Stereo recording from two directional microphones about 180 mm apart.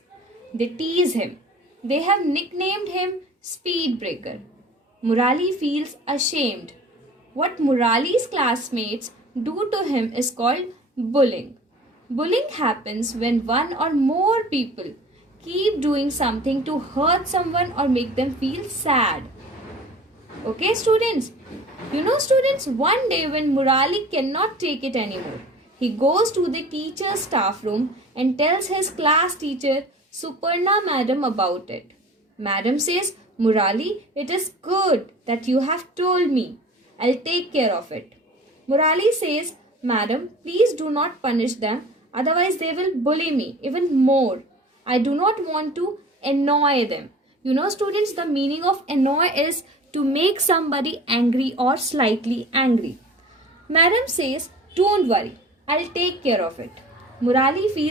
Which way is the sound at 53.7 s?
35° right (ahead or behind).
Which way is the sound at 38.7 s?
40° right (ahead or behind).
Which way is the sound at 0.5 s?
40° right (ahead or behind).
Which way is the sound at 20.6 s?
40° right (ahead or behind).